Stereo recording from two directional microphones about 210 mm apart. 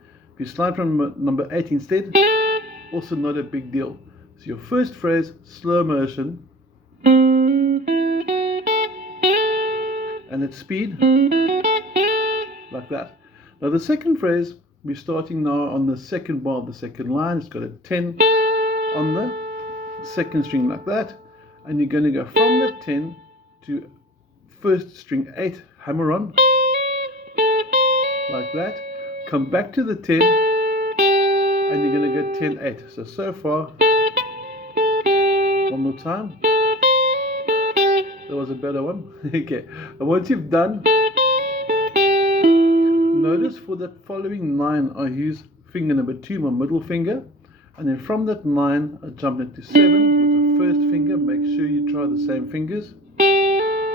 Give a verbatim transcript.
If you slide from number eight instead, also not a big deal. So your first phrase, slow motion, and at speed, like that. Now the second phrase, we're starting now on the second bar of the second line. It's got a ten on the second string like that, and you're going to go from the ten to first string eight, hammer on, like that. Come back to the ten, and you're going to go ten eight. So, so far, one more time. That was a better one. Okay, and once you've done, notice for the following nine, I use finger number two, my middle finger, and then from that nine, I jump into seven with the first finger. Make sure you try the same fingers.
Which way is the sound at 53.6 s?
50° right (ahead or behind).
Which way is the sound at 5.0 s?
15° right (ahead or behind).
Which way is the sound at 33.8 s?
55° right (ahead or behind).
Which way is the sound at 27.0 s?
50° right (ahead or behind).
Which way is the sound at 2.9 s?
Centre (ahead or behind).